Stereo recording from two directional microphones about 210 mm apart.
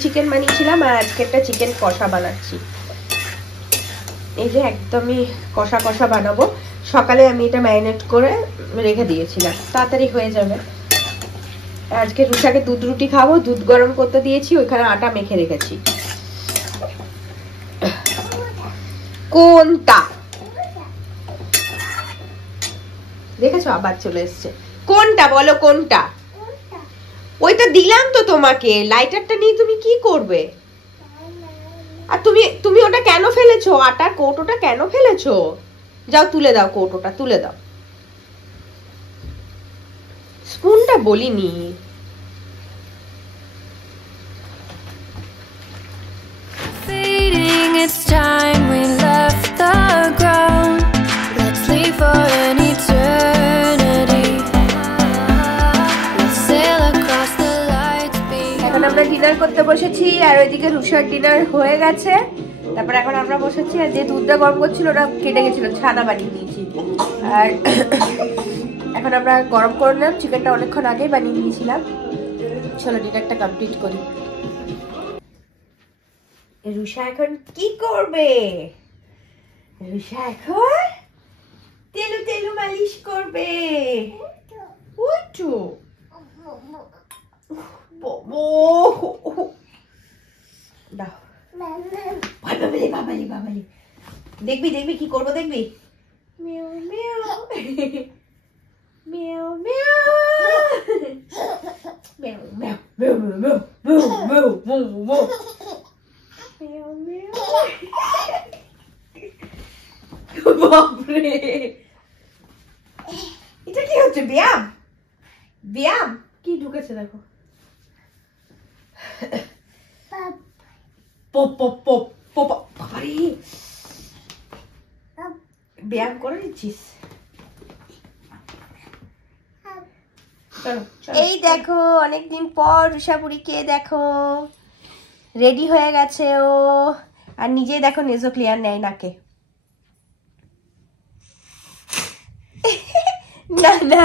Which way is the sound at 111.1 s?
5° left (ahead or behind).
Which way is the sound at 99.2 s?
Centre (ahead or behind).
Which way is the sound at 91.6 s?
Centre (ahead or behind).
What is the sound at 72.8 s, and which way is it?
A woman's voice, 20° right (ahead or behind).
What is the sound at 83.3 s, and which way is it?
Child singing, centre (ahead or behind).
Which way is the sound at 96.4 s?
5° left (ahead or behind).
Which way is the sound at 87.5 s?
Centre (ahead or behind).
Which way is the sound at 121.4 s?
Centre (ahead or behind).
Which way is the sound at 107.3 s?
Centre (ahead or behind).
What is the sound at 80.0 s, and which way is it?
Speech, centre (ahead or behind).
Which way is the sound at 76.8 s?
Centre (ahead or behind).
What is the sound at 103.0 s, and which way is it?
Speech, 5° left (ahead or behind).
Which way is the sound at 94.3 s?
5° left (ahead or behind).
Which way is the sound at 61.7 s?
10° right (ahead or behind).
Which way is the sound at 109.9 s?
5° left (ahead or behind).